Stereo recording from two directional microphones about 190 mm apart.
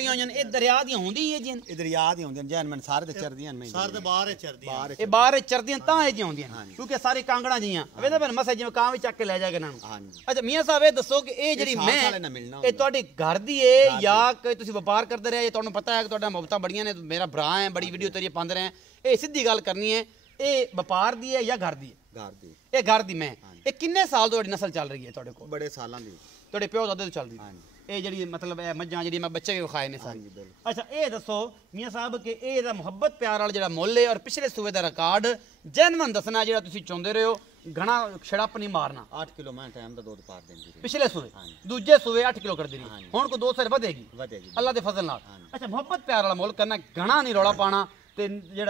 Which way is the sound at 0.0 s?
25° right (ahead or behind).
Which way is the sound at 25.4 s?
20° right (ahead or behind).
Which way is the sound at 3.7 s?
60° right (ahead or behind).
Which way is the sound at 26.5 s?
5° left (ahead or behind).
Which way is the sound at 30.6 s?
5° right (ahead or behind).